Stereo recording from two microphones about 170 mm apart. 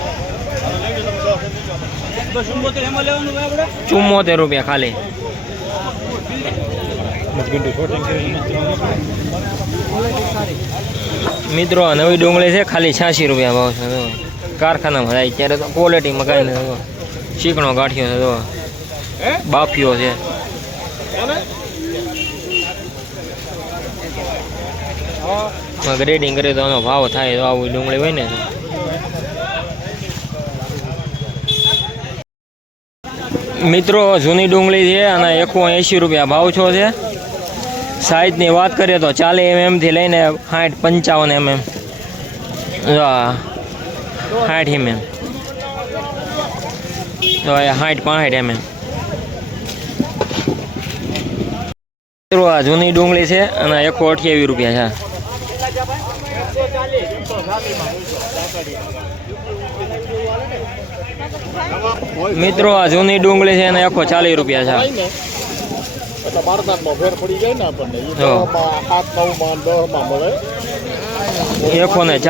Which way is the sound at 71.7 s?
10° right (ahead or behind).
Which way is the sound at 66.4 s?
30° left (ahead or behind).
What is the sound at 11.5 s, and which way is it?
Speech, 5° right (ahead or behind).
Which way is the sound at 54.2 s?
5° right (ahead or behind).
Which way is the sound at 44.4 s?
5° right (ahead or behind).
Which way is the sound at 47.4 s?
Centre (ahead or behind).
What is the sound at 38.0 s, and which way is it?
Speech, 10° right (ahead or behind).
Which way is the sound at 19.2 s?
5° right (ahead or behind).